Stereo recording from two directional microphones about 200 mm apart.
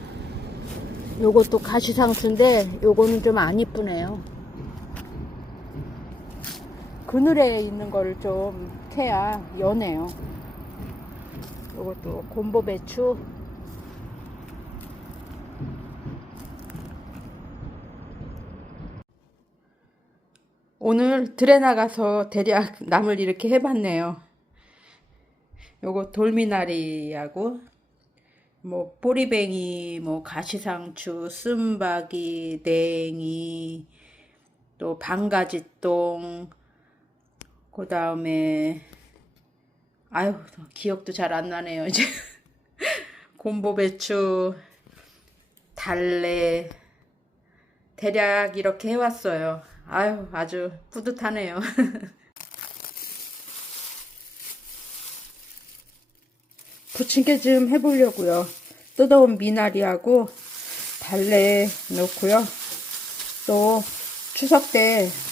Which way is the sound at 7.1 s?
10° left (ahead or behind).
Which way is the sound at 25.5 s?
5° right (ahead or behind).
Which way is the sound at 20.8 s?
5° right (ahead or behind).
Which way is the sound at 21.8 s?
5° right (ahead or behind).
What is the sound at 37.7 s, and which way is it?
Speech, 10° right (ahead or behind).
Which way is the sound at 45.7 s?
5° right (ahead or behind).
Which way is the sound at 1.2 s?
15° left (ahead or behind).